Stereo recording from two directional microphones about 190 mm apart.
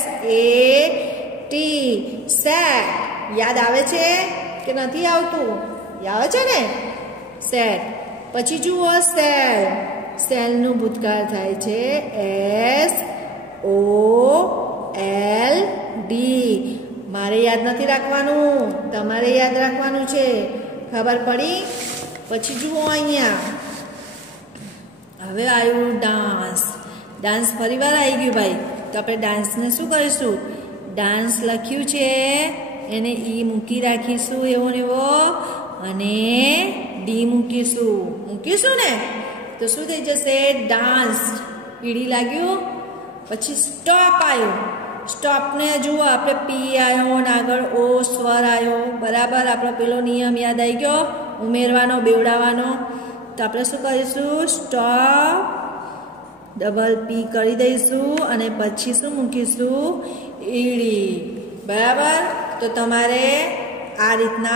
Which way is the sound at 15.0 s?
45° right (ahead or behind).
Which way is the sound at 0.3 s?
45° right (ahead or behind).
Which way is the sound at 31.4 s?
45° right (ahead or behind).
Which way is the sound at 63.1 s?
20° left (ahead or behind).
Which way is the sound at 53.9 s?
20° left (ahead or behind).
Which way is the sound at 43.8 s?
45° right (ahead or behind).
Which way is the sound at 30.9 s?
45° right (ahead or behind).